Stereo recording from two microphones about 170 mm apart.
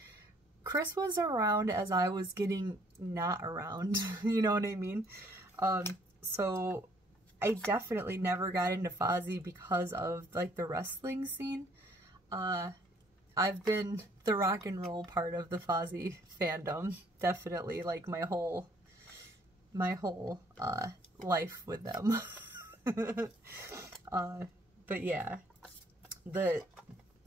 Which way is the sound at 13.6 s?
25° right (ahead or behind).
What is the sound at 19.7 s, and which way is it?
Speech, 20° right (ahead or behind).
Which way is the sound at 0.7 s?
20° right (ahead or behind).